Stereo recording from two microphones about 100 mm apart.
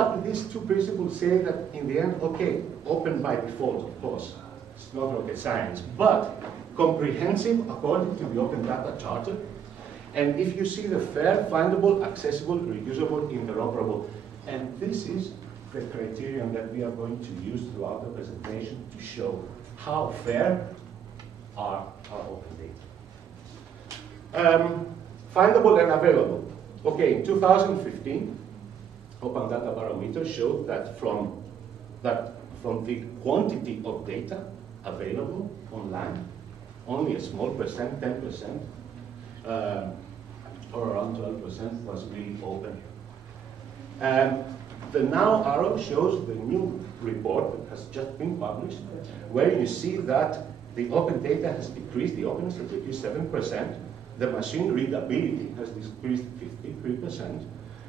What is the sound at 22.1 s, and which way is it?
A man's voice, centre (ahead or behind).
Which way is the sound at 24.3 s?
5° left (ahead or behind).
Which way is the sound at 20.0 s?
20° right (ahead or behind).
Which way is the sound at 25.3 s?
5° right (ahead or behind).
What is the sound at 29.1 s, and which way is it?
A man's voice, 5° right (ahead or behind).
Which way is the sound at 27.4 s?
10° right (ahead or behind).